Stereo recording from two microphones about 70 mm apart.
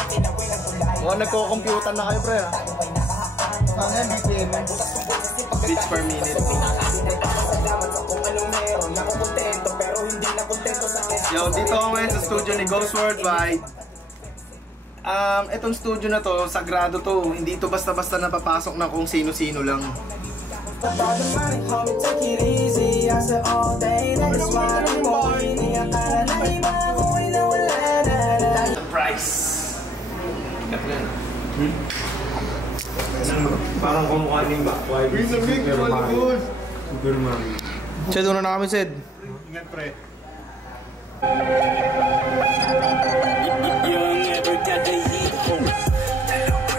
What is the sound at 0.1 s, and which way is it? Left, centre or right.
Music, left.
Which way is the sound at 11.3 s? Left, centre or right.
Centre.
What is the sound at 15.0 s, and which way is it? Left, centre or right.
Speech, centre.